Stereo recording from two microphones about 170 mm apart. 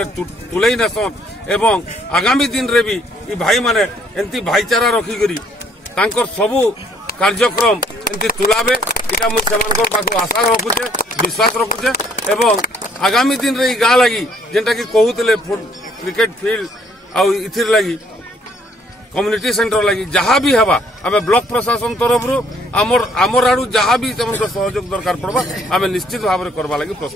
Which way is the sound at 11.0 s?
55° left (ahead or behind).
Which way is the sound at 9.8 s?
60° left (ahead or behind).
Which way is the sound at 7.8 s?
60° left (ahead or behind).